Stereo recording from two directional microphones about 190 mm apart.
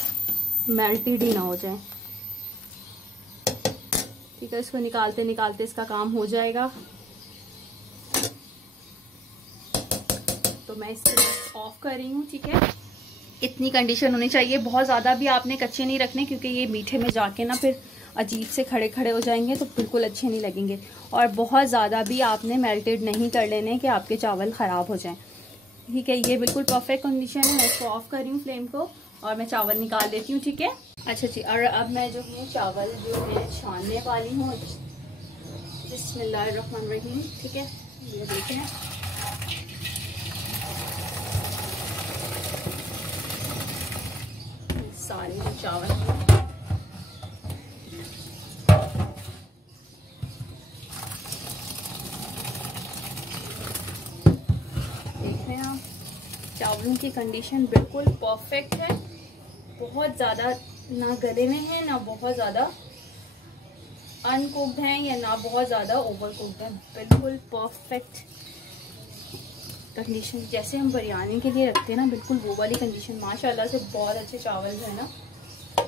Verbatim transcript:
Melted ही ना हो जाए। ठीक है, इसको निकालते निकालते इसका काम हो जाएगा। तो मैं इसको बस ऑफ कर रही हूँ। ठीक है, इतनी कंडीशन होनी चाहिए। बहुत ज़्यादा भी आपने कच्चे नहीं रखने, क्योंकि ये मीठे में जाके ना फिर अजीब से खड़े खड़े हो जाएंगे, तो बिल्कुल अच्छे नहीं लगेंगे। और बहुत ज़्यादा भी आपने मेल्टेड नहीं कर लेने कि आपके चावल ख़राब हो जाएं। ठीक है, ये बिल्कुल परफेक्ट कंडीशन है। मैं इसको ऑफ कर रही हूँ फ्लेम को, और मैं चावल निकाल देती हूँ। ठीक है, अच्छा जी। और अब मैं जो है चावल जो है छानने वाली हूँ। बिस्मिल्लाहिर्रहमानिर्रहीम। ठीक है, ये देखें, सारे जो चावल हैं देख रहे हैं आप, चावलों की कंडीशन बिल्कुल परफेक्ट है। बहुत ज़्यादा ना गले में है, ना बहुत ज़्यादा अनकुक्ड हैं, या ना बहुत ज़्यादा ओवर कुक्ड हैं। बिल्कुल परफेक्ट कंडीशन, जैसे हम बिरयानी के लिए रखते हैं ना, बिल्कुल वो वाली कंडीशन। माशाल्लाह से बहुत अच्छे चावल जो है ना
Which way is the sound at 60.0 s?
60° left (ahead or behind).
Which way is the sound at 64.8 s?
60° left (ahead or behind).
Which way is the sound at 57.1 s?
55° left (ahead or behind).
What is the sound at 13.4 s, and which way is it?
A woman's voice, 15° left (ahead or behind).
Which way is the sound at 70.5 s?
55° left (ahead or behind).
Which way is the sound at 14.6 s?
Centre (ahead or behind).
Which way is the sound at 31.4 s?
50° left (ahead or behind).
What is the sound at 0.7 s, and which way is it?
Speech, 15° right (ahead or behind).